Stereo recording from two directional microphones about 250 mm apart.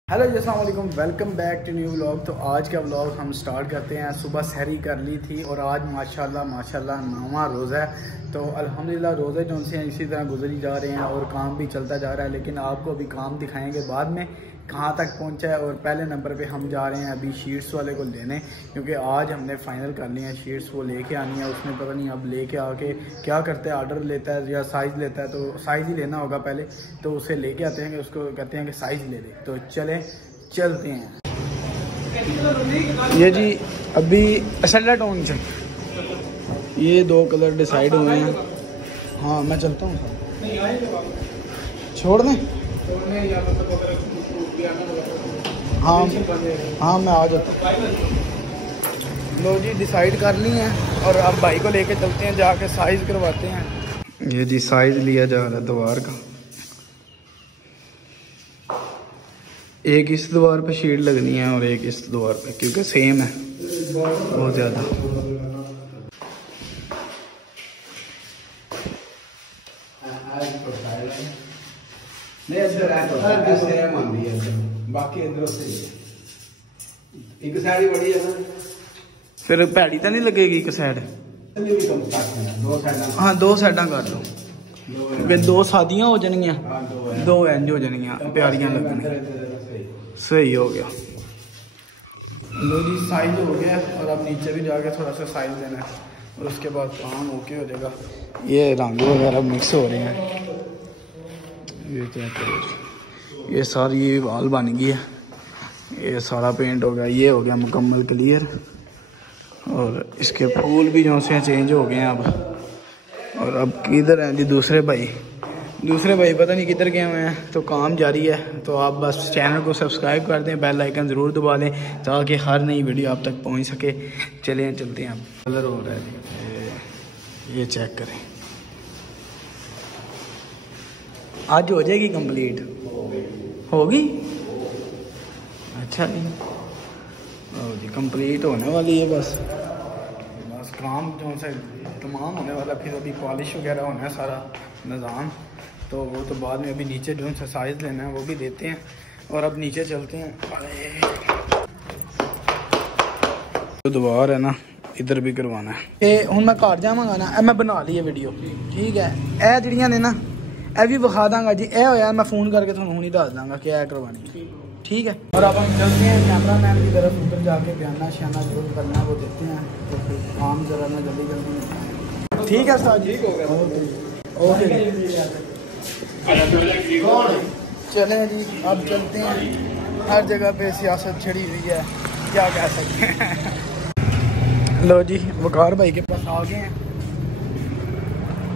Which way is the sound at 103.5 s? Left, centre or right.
Centre.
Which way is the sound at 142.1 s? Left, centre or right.
Centre.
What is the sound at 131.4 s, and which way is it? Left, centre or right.
A man's voice, centre.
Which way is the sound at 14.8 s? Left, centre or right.
Centre.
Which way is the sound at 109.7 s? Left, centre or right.
Centre.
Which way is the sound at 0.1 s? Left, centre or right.
Centre.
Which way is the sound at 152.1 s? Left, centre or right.
Centre.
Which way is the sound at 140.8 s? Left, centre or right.
Centre.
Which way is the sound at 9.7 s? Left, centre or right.
Centre.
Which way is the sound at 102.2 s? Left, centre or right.
Centre.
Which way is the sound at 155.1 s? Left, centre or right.
Centre.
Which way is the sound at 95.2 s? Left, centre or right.
Centre.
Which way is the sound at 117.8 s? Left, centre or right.
Centre.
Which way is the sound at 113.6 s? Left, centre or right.
Centre.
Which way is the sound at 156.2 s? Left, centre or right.
Centre.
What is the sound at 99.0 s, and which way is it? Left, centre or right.
Speech, centre.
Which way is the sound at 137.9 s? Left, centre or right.
Centre.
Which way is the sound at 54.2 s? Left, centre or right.
Centre.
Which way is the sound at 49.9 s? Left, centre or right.
Centre.